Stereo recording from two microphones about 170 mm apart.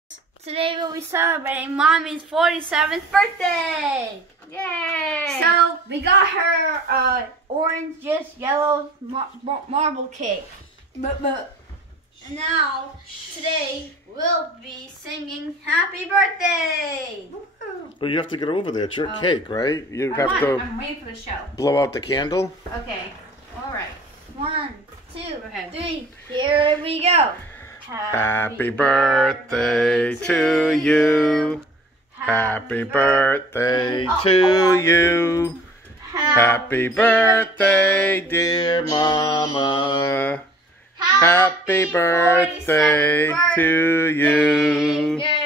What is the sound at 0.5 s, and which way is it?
Speech, 30° right (ahead or behind).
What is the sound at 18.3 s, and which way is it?
A man's voice, 30° left (ahead or behind).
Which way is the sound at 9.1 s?
40° right (ahead or behind).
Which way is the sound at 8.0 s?
15° right (ahead or behind).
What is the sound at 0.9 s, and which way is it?
A woman's voice, 15° right (ahead or behind).